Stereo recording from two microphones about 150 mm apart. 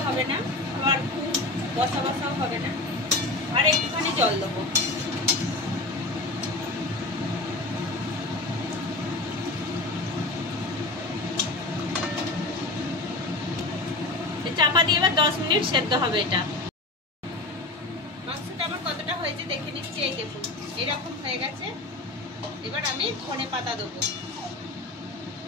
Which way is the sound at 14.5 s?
30° right (ahead or behind).